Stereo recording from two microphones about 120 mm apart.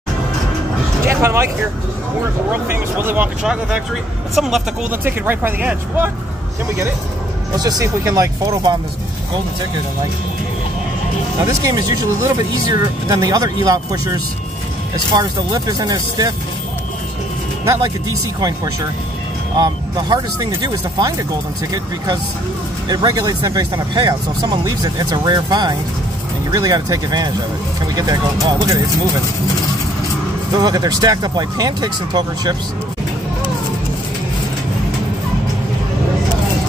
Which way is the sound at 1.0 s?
20° right (ahead or behind).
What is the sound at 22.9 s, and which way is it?
Speech, 35° right (ahead or behind).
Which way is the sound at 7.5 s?
35° right (ahead or behind).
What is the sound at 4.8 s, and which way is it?
Speech, 15° right (ahead or behind).